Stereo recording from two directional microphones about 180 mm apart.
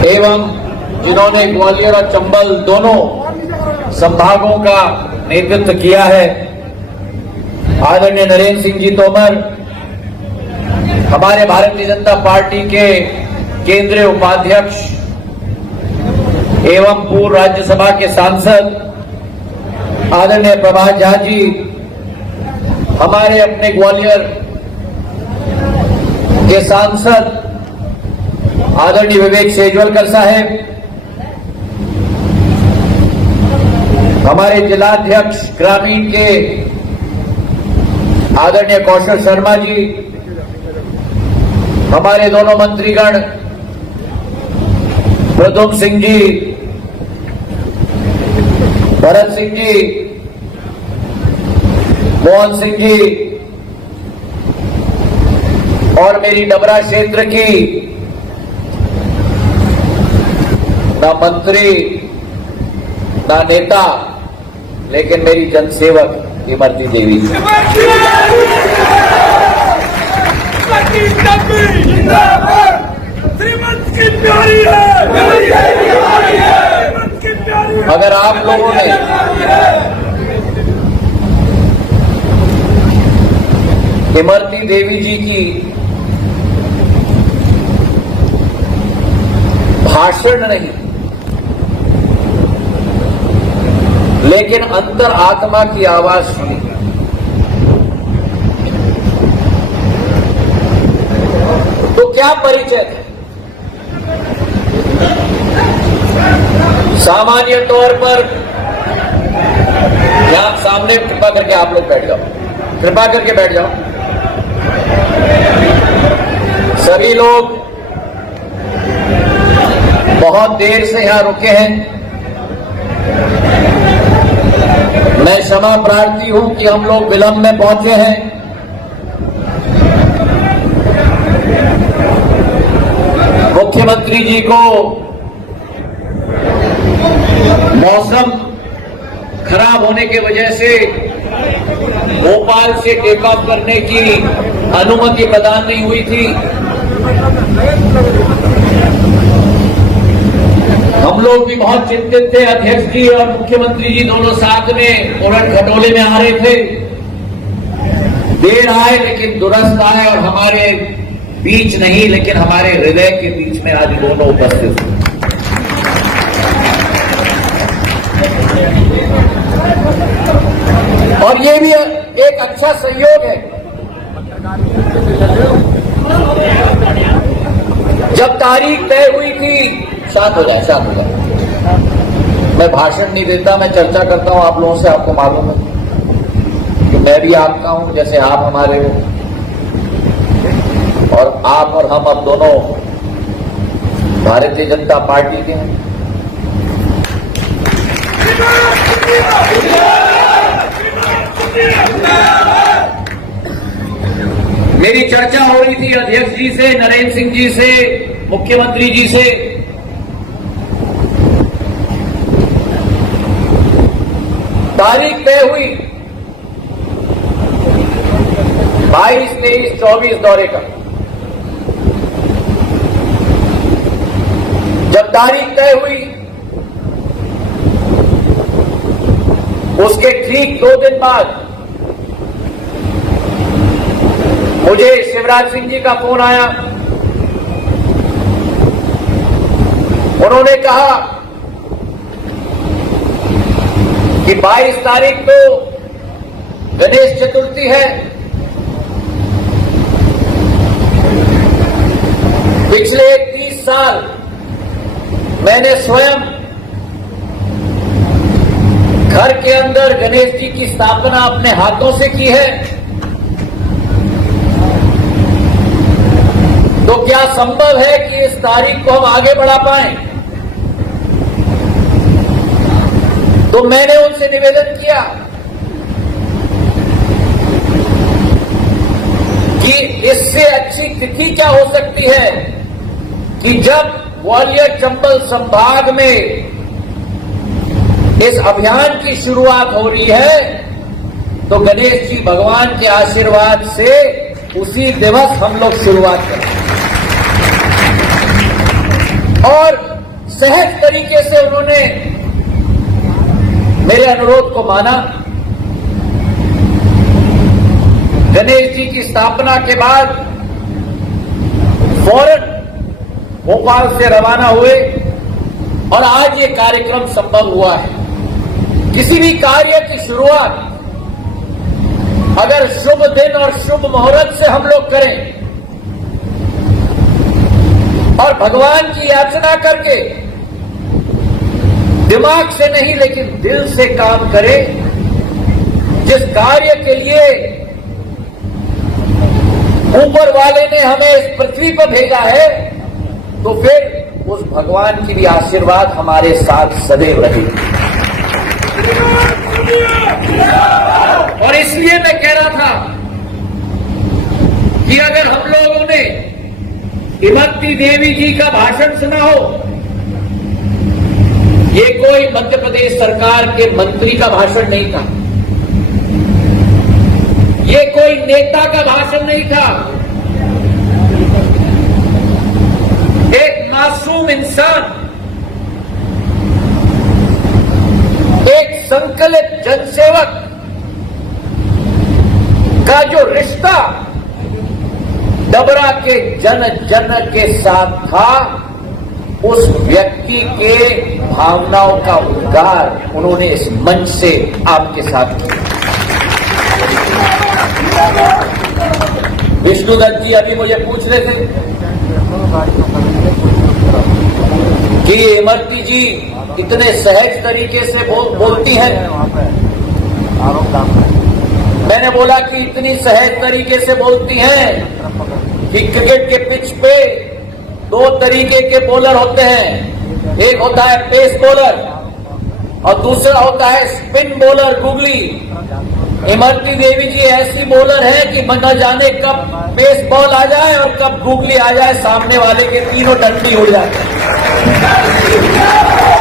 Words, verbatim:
एवं जिन्होंने ग्वालियर और चंबल दोनों संभागों का नेतृत्व किया है, आदरणीय नरेंद्र सिंह जी तोमर हमारे भारतीय जनता पार्टी के केंद्रीय उपाध्यक्ष एवं पूर्व राज्यसभा के सांसद आदरणीय प्रभात झा जी हमारे अपने ग्वालियर के सांसद आदरणीय विवेक सेजवलकर साहेब, हमारे जिलाध्यक्ष ग्रामीण के आदरणीय कौशल शर्मा जी, हमारे दोनों मंत्रीगण प्रद्युम्न सिंह जी, भरत सिंह जी, मोहन सिंह जी और मेरी डबरा क्षेत्र की ना मंत्री ना नेता लेकिन मेरी जनसेवक इमरती देवी जी। अगर आप लोगों ने इमरती देवी जी की भाषण नहीं लेकिन अंतर आत्मा की आवाज सुनी, तो क्या परिचय था? सामान्य तौर पर यहां सामने कृपा करके आप लोग बैठ जाओ, कृपा करके बैठ जाओ। सभी लोग बहुत देर से यहां रुके हैं। मैं क्षमा प्रार्थी हूं कि हम लोग विलंब में पहुंचे हैं। मुख्यमंत्री जी को मौसम खराब होने की वजह से भोपाल से टेक ऑफ करने की अनुमति प्रदान नहीं हुई थी। हम लोग भी बहुत चिंतित थे, अध्यक्ष जी और मुख्यमंत्री जी दोनों साथ में उड़न खटोले में आ रहे थे। देर आए लेकिन दुरुस्त आए और हमारे बीच नहीं लेकिन हमारे हृदय के बीच में आज दोनों उपस्थित हैं। और ये भी एक अच्छा संयोग है, जब तारीख तय हुई थी, शांत हो जाए शांत हो जाए मैं भाषण नहीं देता, मैं चर्चा करता हूं आप लोगों से। आपको मालूम है कि मैं भी आपका हूं जैसे आप हमारे हो, और आप और हम अब दोनों भारतीय जनता पार्टी के हैं। मेरी चर्चा हो रही थी अध्यक्ष जी से, नरेंद्र सिंह जी से, मुख्यमंत्री जी से। तारीख तय हुई बाईस तेईस चौबीस दौरे का। जब तारीख तय हुई उसके ठीक दो दिन बाद मुझे शिवराज सिंह जी का फोन आया। उन्होंने कहा कि बाईस तारीख को गणेश चतुर्थी है, पिछले तीस साल मैंने स्वयं घर के अंदर गणेश जी की स्थापना अपने हाथों से की है, तो क्या संभव है कि इस तारीख को हम आगे बढ़ा पाएं? तो मैंने उनसे निवेदन किया कि इससे अच्छी तिथि क्या हो सकती है कि जब ग्वालियर चंबल संभाग में इस अभियान की शुरुआत हो रही है, तो गणेश जी भगवान के आशीर्वाद से उसी दिवस हम लोग शुरुआत करें। और सहज तरीके से उन्होंने मेरे अनुरोध को माना। गणेश जी की स्थापना के बाद फौरन भोपाल से रवाना हुए और आज ये कार्यक्रम संभव हुआ है। किसी भी कार्य की शुरुआत अगर शुभ दिन और शुभ मुहूर्त से हम लोग करें और भगवान की याचना करके दिमाग से नहीं लेकिन दिल से काम करें, जिस कार्य के लिए ऊपर वाले ने हमें इस पृथ्वी पर भेजा है, तो फिर उस भगवान की भी आशीर्वाद हमारे साथ सदैव रहेगी। और इसलिए मैं कह रहा था कि अगर हम लोगों ने इमरती देवी जी का भाषण सुना हो, ये कोई मध्य प्रदेश सरकार के मंत्री का भाषण नहीं था, ये कोई नेता का भाषण नहीं था, एक मासूम इंसान, एक संकलित जनसेवक का जो रिश्ता डबरा के जन जन के साथ था, उस व्यक्ति के भावनाओं का उद्गार उन्होंने इस मंच से आपके साथ किया। विष्णुदत्त जी अभी मुझे पूछ रहे थे कि इमरती जी इतने सहज तरीके से बोल, बोलती हैं। मैंने बोला कि इतनी सहज तरीके से बोलती हैं कि क्रिकेट के पिच पे दो तरीके के बॉलर होते हैं, एक होता है पेस बॉलर और दूसरा होता है spin bowler, googly. Imarti Devi जी ऐसी बॉलर है कि न जाने कब पेस बॉल आ जाए और कब गुगली आ जाए, सामने वाले के तीनों डंडी उड़ जाते हैं।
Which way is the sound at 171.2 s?
25° right (ahead or behind).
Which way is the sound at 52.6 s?
25° right (ahead or behind).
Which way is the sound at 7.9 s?
15° right (ahead or behind).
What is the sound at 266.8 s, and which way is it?
A man's voice, 20° right (ahead or behind).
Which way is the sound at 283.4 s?
20° right (ahead or behind).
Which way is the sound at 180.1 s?
25° right (ahead or behind).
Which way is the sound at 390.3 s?
25° right (ahead or behind).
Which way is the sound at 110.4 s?
30° right (ahead or behind).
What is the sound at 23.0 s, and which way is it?
A man's voice, 20° right (ahead or behind).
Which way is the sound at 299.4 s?
20° right (ahead or behind).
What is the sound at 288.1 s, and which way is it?
A man's voice, 20° right (ahead or behind).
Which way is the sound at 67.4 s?
Centre (ahead or behind).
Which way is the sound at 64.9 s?
20° right (ahead or behind).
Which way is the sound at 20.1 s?
15° right (ahead or behind).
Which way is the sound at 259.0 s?
20° right (ahead or behind).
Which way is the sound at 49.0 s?
20° right (ahead or behind).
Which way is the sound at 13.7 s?
5° right (ahead or behind).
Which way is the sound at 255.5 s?
20° right (ahead or behind).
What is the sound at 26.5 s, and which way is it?
A man's voice, 20° right (ahead or behind).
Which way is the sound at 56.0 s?
20° right (ahead or behind).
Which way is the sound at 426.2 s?
25° right (ahead or behind).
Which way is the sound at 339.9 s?
20° right (ahead or behind).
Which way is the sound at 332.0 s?
20° right (ahead or behind).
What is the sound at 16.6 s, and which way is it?
A man's voice, 5° right (ahead or behind).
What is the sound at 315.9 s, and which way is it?
A man's voice, 25° right (ahead or behind).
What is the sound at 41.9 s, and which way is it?
A man's voice, 15° right (ahead or behind).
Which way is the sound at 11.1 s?
15° right (ahead or behind).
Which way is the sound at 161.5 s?
50° right (ahead or behind).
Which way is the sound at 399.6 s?
25° right (ahead or behind).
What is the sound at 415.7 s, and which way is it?
A man's voice, 25° right (ahead or behind).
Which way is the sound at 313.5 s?
15° right (ahead or behind).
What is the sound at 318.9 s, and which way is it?
A man's voice, 25° right (ahead or behind).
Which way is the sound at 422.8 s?
25° right (ahead or behind).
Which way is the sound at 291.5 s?
25° right (ahead or behind).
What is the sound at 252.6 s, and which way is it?
A man's voice, 25° right (ahead or behind).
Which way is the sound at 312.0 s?
15° right (ahead or behind).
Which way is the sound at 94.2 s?
25° right (ahead or behind).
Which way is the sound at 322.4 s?
20° right (ahead or behind).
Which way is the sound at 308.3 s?
20° right (ahead or behind).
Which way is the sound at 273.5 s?
25° right (ahead or behind).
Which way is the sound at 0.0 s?
25° right (ahead or behind).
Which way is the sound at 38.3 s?
20° right (ahead or behind).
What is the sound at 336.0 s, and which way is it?
A man's voice, 20° right (ahead or behind).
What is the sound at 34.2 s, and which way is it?
A man's voice, 20° right (ahead or behind).